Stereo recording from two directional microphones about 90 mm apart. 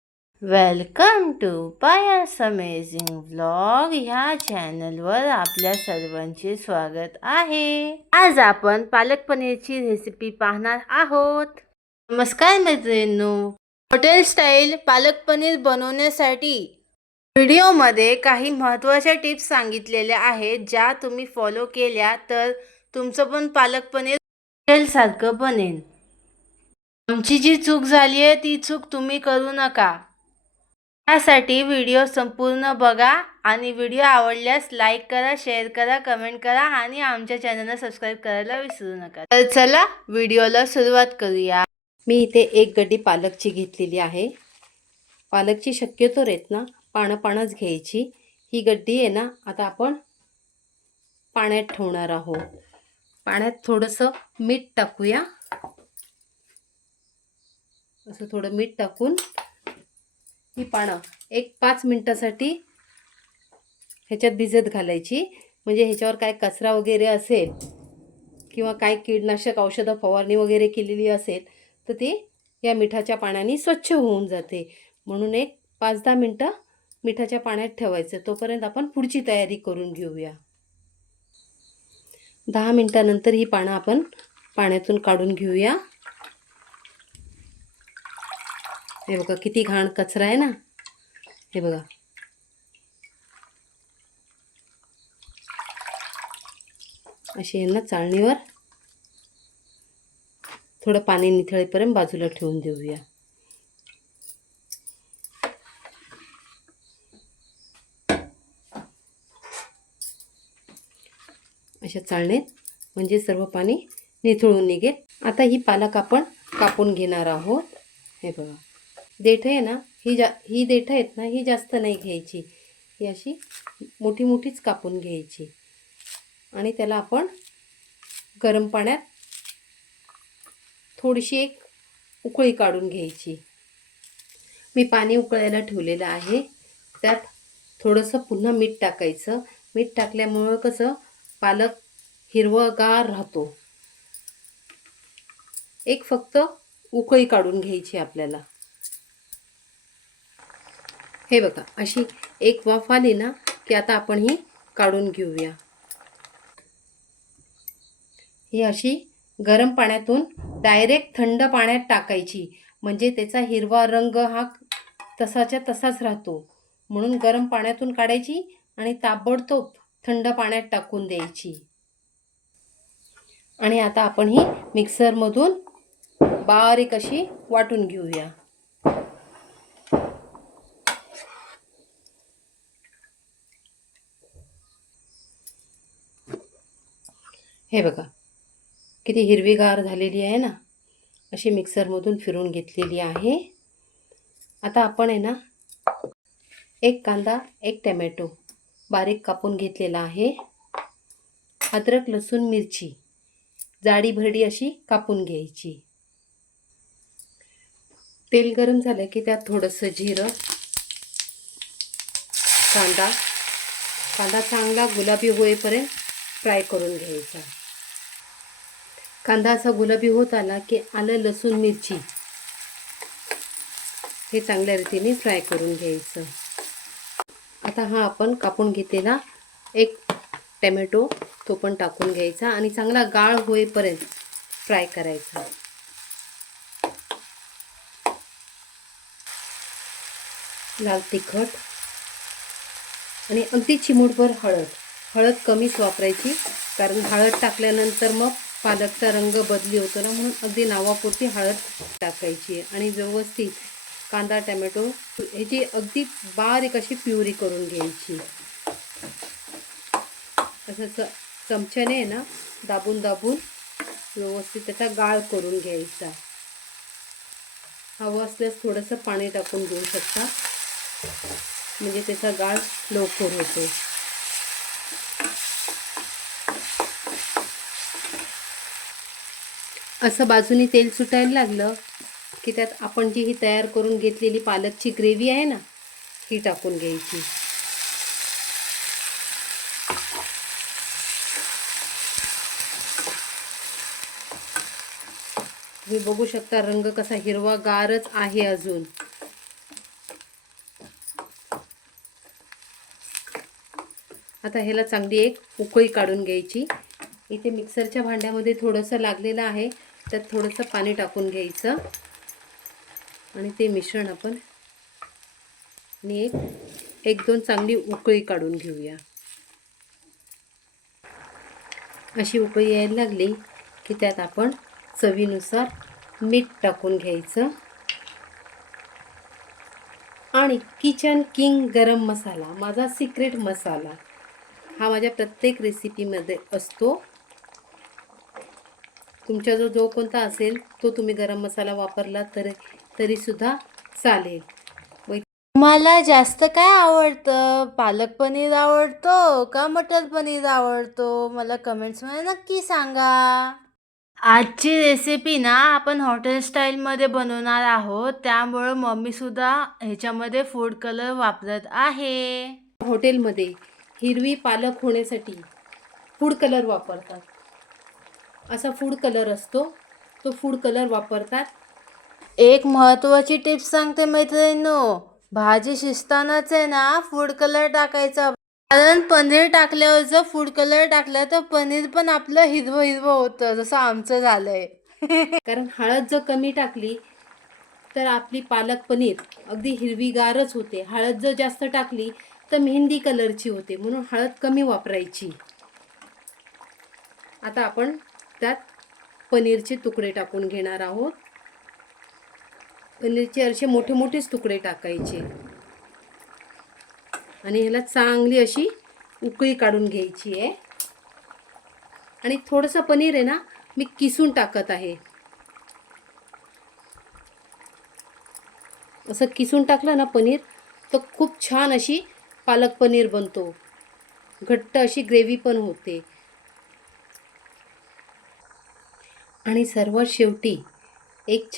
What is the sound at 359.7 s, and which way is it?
A woman's voice, 5° left (ahead or behind).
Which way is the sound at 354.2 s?
20° left (ahead or behind).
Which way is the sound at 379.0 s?
30° left (ahead or behind).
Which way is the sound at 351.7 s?
30° left (ahead or behind).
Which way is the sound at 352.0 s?
40° left (ahead or behind).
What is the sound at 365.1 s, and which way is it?
Speech, 90° left.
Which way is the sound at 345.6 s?
65° left (ahead or behind).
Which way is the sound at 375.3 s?
55° left (ahead or behind).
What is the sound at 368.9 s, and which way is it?
Speech, 90° left.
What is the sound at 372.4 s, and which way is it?
Speech, 70° left (ahead or behind).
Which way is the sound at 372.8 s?
55° left (ahead or behind).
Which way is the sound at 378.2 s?
45° left (ahead or behind).